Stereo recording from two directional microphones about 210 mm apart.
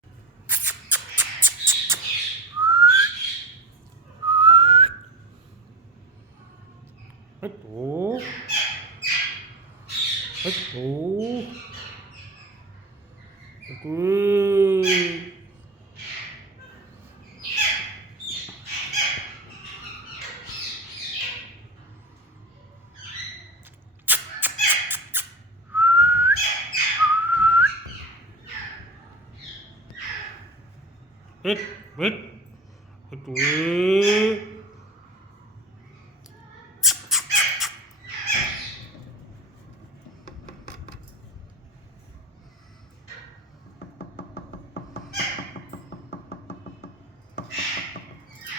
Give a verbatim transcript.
오, 오, 굿. 넷, 넷, 둘.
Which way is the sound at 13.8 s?
10° right (ahead or behind).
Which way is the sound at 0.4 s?
10° right (ahead or behind).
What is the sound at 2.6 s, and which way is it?
Whistling, 15° right (ahead or behind).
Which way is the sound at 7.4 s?
10° right (ahead or behind).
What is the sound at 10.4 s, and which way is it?
Squawk, 10° right (ahead or behind).